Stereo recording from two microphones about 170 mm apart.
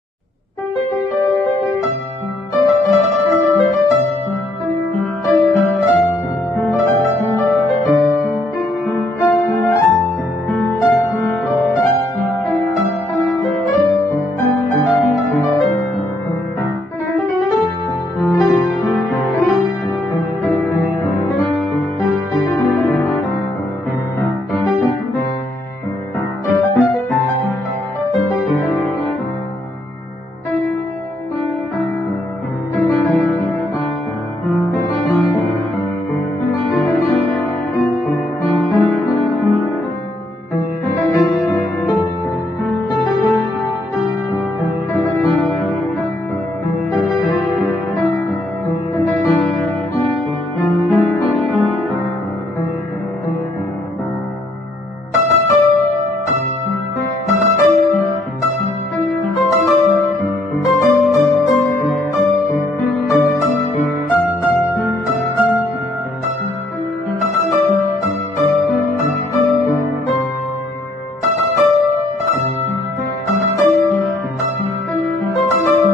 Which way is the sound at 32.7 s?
5° left (ahead or behind).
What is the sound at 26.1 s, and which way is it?
Music, 20° left (ahead or behind).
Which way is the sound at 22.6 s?
5° left (ahead or behind).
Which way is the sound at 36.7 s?
Centre (ahead or behind).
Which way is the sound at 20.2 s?
Centre (ahead or behind).